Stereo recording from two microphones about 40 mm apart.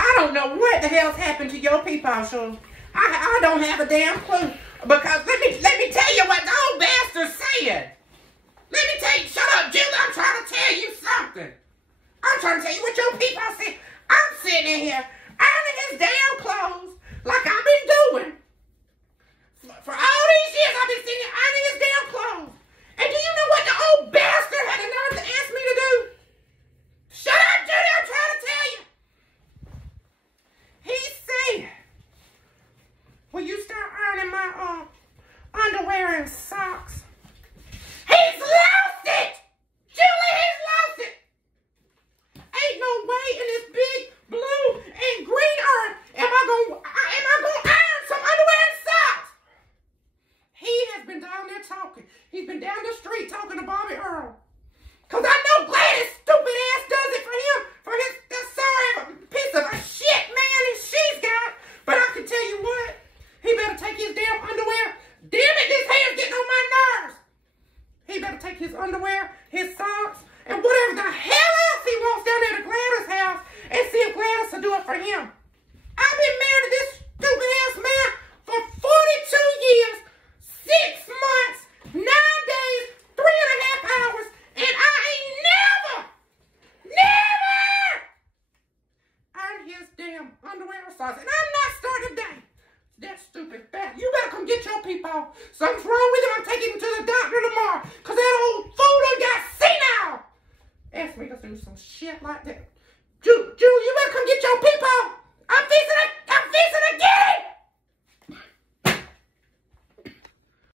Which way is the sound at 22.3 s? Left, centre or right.
Right.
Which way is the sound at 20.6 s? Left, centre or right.
Right.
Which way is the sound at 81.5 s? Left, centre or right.
Right.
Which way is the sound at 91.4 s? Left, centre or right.
Right.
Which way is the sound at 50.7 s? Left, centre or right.
Right.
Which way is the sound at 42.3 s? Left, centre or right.
Right.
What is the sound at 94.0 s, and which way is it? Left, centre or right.
A woman's voice, right.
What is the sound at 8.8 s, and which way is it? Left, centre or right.
Speech, right.